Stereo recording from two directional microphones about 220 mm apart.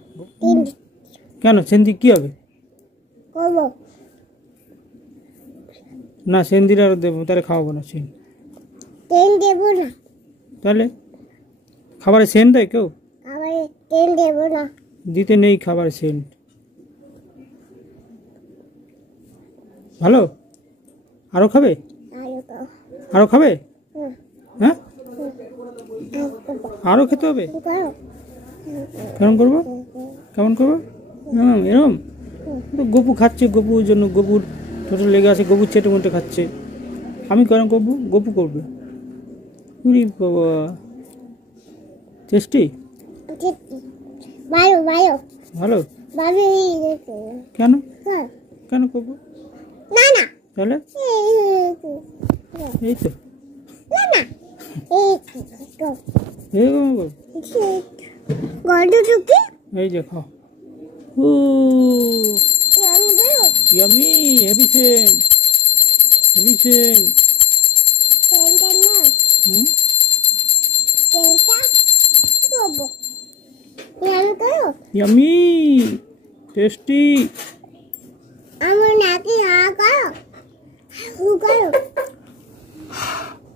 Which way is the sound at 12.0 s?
60° left (ahead or behind).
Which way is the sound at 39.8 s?
60° left (ahead or behind).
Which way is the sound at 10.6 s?
60° left (ahead or behind).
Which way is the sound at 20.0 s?
65° left (ahead or behind).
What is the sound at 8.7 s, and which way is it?
A child's voice, 15° left (ahead or behind).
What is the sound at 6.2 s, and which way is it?
A man's voice, 60° left (ahead or behind).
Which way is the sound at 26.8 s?
60° left (ahead or behind).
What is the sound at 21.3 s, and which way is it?
Speech, 65° left (ahead or behind).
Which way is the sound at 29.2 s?
60° left (ahead or behind).